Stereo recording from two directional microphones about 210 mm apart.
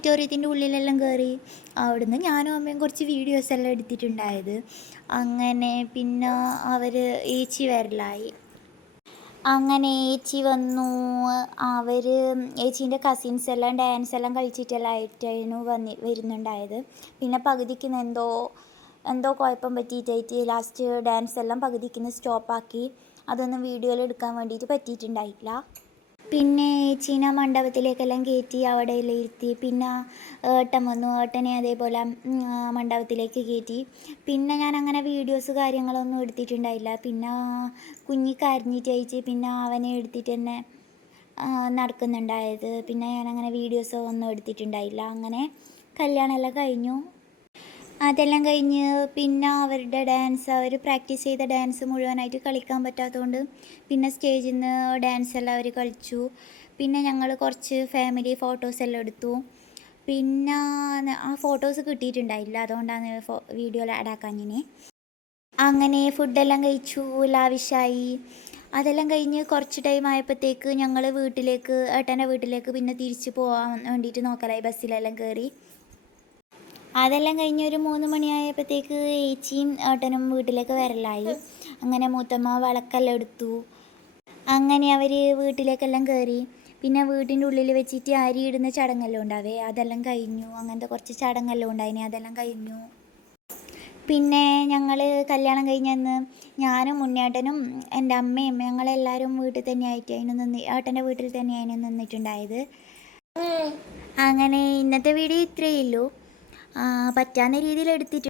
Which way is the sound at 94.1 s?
35° left (ahead or behind).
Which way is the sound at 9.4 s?
20° left (ahead or behind).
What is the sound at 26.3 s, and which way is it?
Speech, 35° left (ahead or behind).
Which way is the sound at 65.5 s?
40° left (ahead or behind).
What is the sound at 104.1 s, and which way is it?
Speech, 45° left (ahead or behind).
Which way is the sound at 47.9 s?
35° left (ahead or behind).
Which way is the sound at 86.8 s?
45° left (ahead or behind).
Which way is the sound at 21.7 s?
15° left (ahead or behind).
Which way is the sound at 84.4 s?
30° left (ahead or behind).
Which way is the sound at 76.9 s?
30° left (ahead or behind).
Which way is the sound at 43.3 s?
30° left (ahead or behind).